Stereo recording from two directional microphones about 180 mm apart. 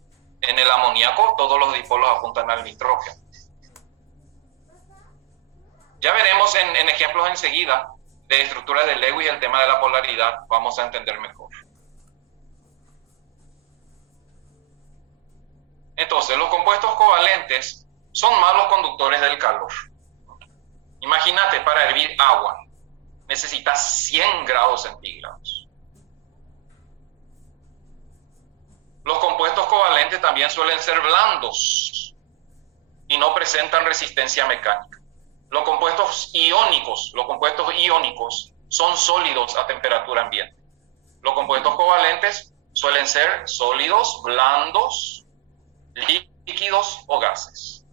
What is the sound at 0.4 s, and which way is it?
A man's voice, 55° right (ahead or behind).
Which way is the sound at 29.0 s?
55° right (ahead or behind).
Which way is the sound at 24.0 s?
55° right (ahead or behind).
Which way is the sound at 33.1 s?
55° right (ahead or behind).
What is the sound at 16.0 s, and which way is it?
A man's voice, 55° right (ahead or behind).